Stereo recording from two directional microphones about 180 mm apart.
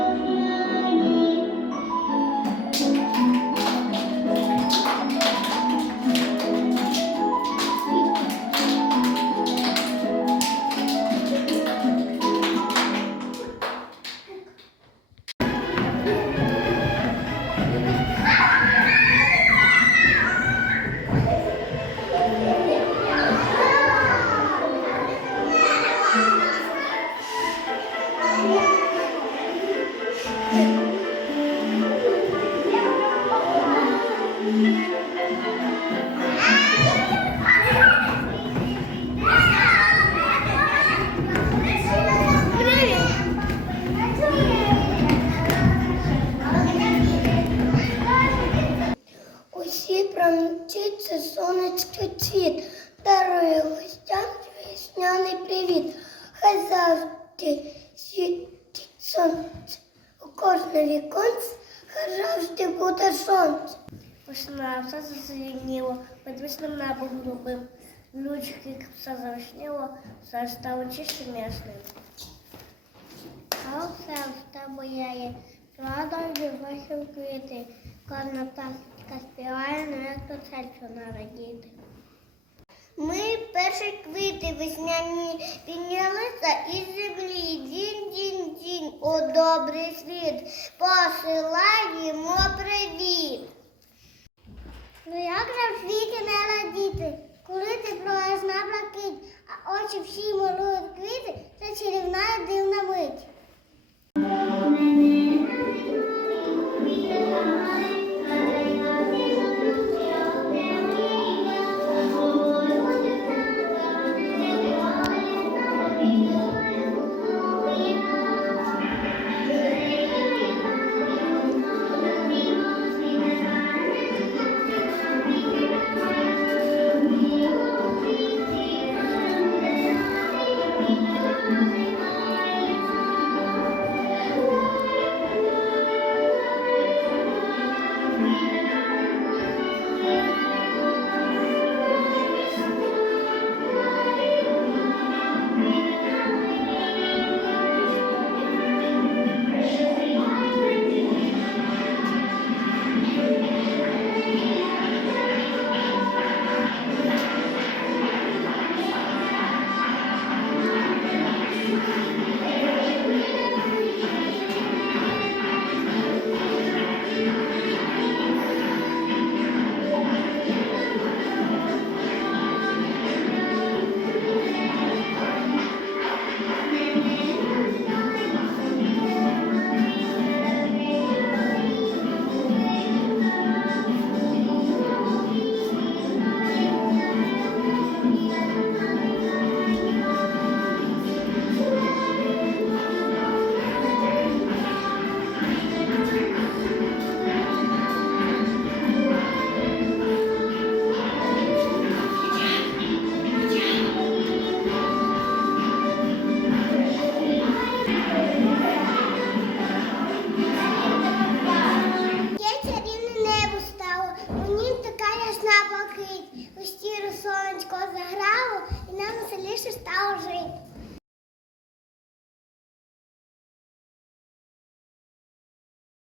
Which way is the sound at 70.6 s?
15° right (ahead or behind).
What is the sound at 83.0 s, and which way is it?
A child's voice, 15° right (ahead or behind).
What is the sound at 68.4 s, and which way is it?
A child's voice, 15° right (ahead or behind).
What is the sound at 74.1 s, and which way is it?
A child's voice, 10° right (ahead or behind).